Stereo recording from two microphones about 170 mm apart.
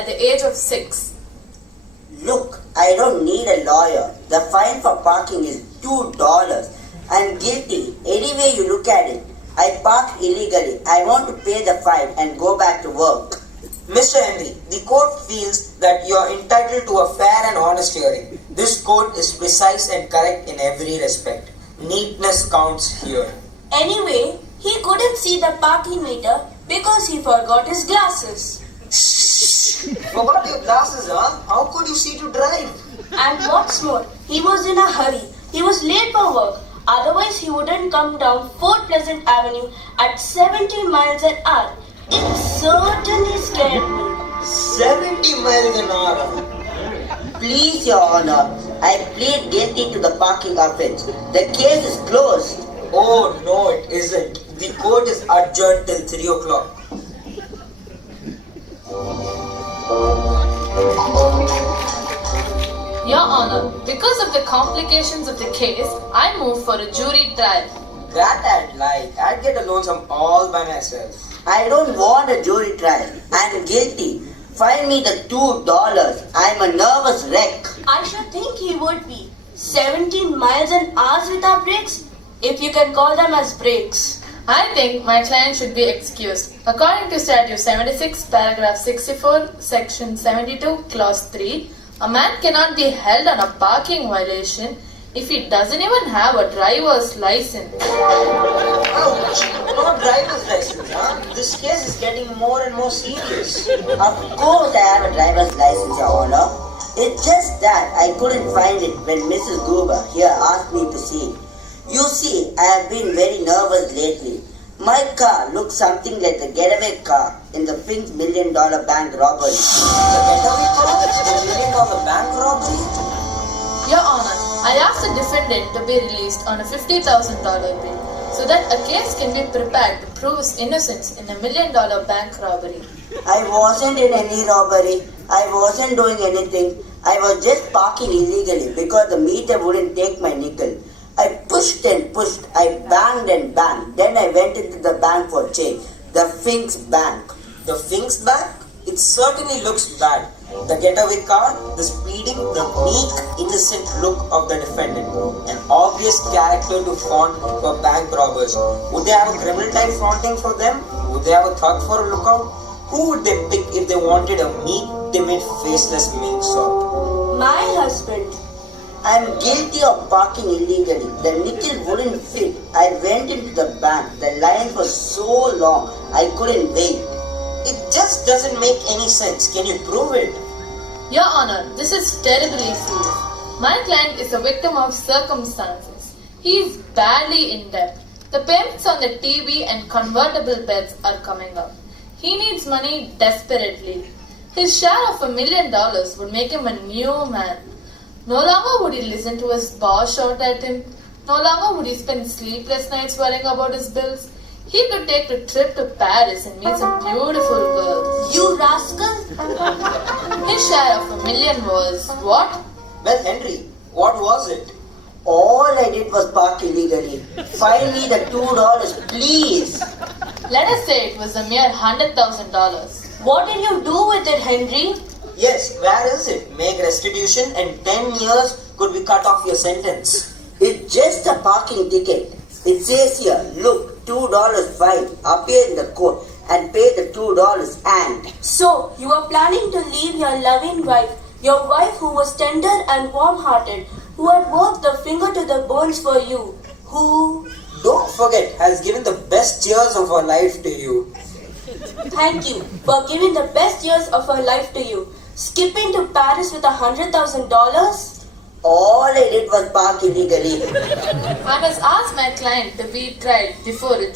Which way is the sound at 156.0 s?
25° right (ahead or behind).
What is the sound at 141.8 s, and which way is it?
A woman's voice, 25° right (ahead or behind).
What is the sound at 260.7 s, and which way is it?
Speech, 5° left (ahead or behind).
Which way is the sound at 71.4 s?
25° right (ahead or behind).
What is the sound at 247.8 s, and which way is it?
Speech, 20° right (ahead or behind).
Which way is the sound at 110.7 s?
25° right (ahead or behind).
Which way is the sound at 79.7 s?
25° right (ahead or behind).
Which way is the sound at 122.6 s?
25° right (ahead or behind).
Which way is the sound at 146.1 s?
20° right (ahead or behind).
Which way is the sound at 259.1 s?
20° right (ahead or behind).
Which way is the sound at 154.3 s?
25° right (ahead or behind).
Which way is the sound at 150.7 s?
25° right (ahead or behind).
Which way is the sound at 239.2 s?
20° right (ahead or behind).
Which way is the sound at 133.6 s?
25° right (ahead or behind).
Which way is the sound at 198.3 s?
25° right (ahead or behind).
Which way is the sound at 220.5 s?
30° right (ahead or behind).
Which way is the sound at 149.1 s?
25° right (ahead or behind).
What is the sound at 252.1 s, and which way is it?
Speech, 20° right (ahead or behind).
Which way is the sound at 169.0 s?
25° right (ahead or behind).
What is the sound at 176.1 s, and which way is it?
A woman's voice, 25° right (ahead or behind).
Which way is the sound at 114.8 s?
20° right (ahead or behind).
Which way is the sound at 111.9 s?
20° right (ahead or behind).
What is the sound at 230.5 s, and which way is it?
A man's voice, 20° right (ahead or behind).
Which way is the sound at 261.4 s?
25° right (ahead or behind).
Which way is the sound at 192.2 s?
30° right (ahead or behind).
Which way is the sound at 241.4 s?
20° right (ahead or behind).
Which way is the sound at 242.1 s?
20° right (ahead or behind).